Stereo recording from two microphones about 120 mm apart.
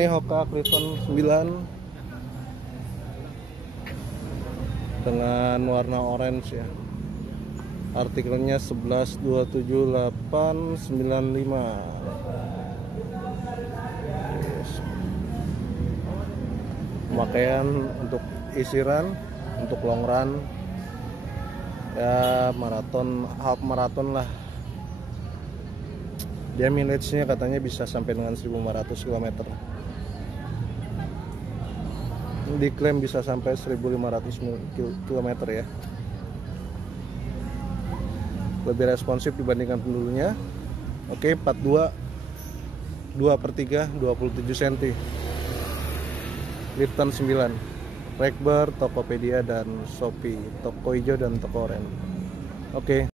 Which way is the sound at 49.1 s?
25° right (ahead or behind).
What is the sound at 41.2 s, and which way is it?
Speech, 65° right (ahead or behind).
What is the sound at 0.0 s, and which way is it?
Speech, 45° right (ahead or behind).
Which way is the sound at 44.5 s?
45° right (ahead or behind).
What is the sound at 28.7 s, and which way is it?
Speech, 45° right (ahead or behind).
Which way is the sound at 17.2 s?
40° right (ahead or behind).